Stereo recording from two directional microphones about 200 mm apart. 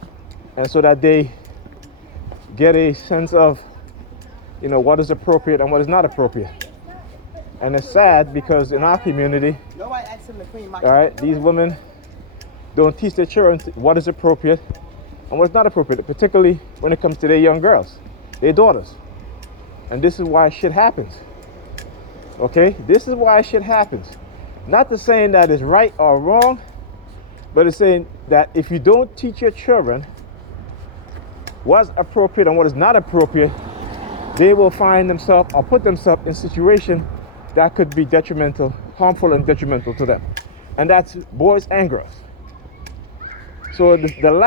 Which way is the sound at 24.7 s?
30° left (ahead or behind).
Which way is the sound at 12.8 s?
45° left (ahead or behind).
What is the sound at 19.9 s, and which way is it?
Speech, 45° left (ahead or behind).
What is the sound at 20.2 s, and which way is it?
Speech, 30° left (ahead or behind).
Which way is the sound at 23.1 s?
30° left (ahead or behind).